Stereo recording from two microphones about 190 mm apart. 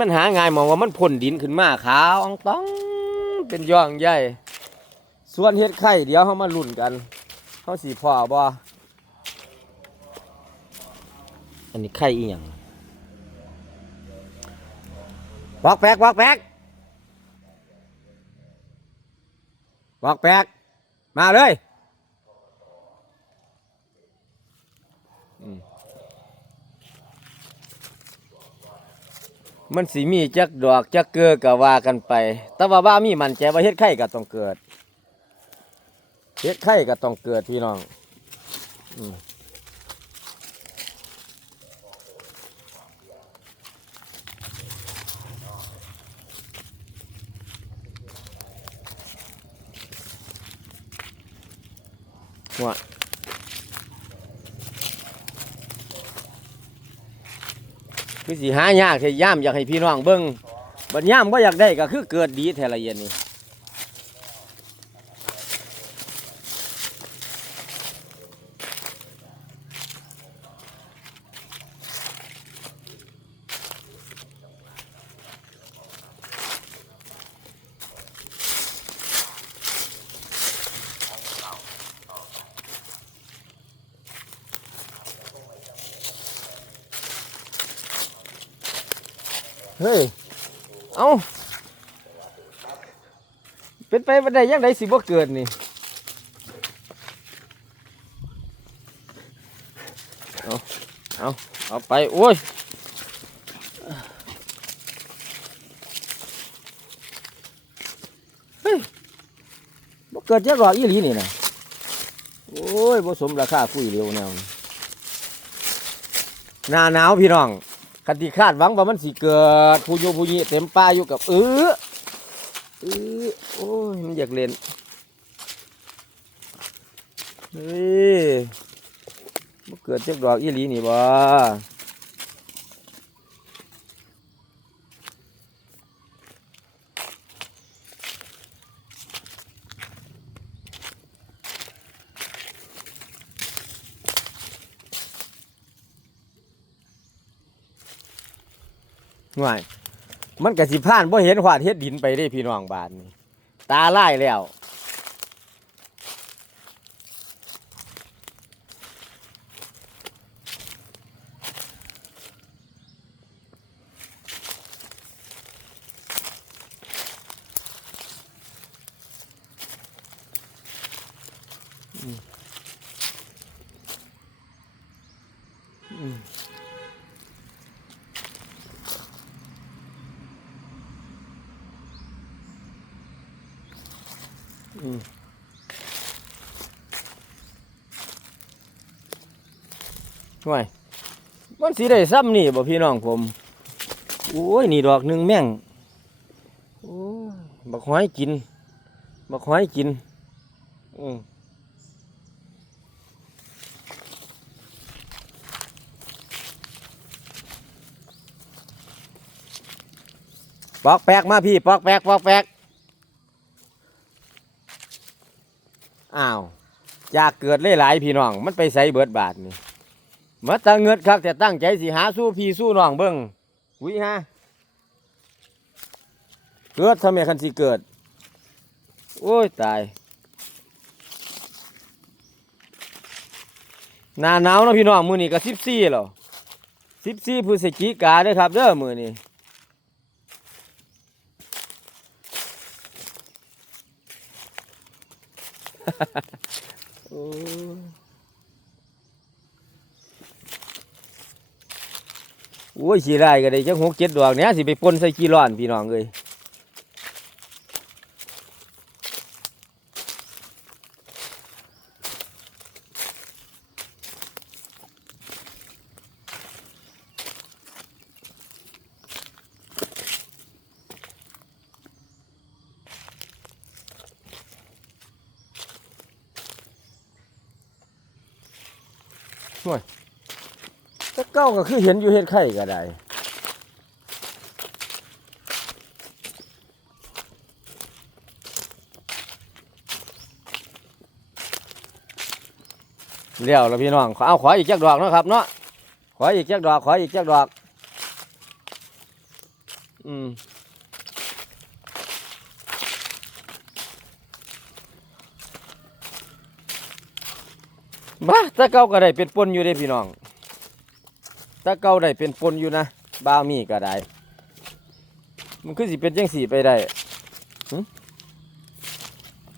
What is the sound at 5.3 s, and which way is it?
Speech, 20° left (ahead or behind).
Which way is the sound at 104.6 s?
50° right (ahead or behind).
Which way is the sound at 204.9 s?
5° right (ahead or behind).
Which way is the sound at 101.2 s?
Centre (ahead or behind).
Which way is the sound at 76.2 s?
10° left (ahead or behind).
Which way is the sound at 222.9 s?
Centre (ahead or behind).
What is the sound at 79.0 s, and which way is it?
Crumpling, 5° right (ahead or behind).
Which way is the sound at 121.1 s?
35° left (ahead or behind).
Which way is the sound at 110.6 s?
20° left (ahead or behind).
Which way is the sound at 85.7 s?
35° left (ahead or behind).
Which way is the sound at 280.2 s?
Centre (ahead or behind).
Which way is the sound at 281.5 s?
20° left (ahead or behind).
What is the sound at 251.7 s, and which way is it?
Crumpling, 5° right (ahead or behind).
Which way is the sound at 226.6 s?
15° left (ahead or behind).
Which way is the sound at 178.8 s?
20° left (ahead or behind).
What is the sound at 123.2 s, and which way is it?
Speech, 20° right (ahead or behind).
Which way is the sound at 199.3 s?
10° left (ahead or behind).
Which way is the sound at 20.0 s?
15° left (ahead or behind).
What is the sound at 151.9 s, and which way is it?
Speech, 5° left (ahead or behind).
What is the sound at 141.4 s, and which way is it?
Crumpling, centre (ahead or behind).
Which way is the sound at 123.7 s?
15° left (ahead or behind).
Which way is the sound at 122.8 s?
5° left (ahead or behind).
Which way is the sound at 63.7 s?
20° left (ahead or behind).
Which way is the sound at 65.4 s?
5° left (ahead or behind).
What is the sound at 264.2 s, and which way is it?
Crumpling, 10° right (ahead or behind).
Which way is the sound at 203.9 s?
20° left (ahead or behind).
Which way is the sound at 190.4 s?
10° left (ahead or behind).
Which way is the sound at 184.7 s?
10° left (ahead or behind).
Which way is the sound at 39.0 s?
25° left (ahead or behind).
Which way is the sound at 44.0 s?
20° left (ahead or behind).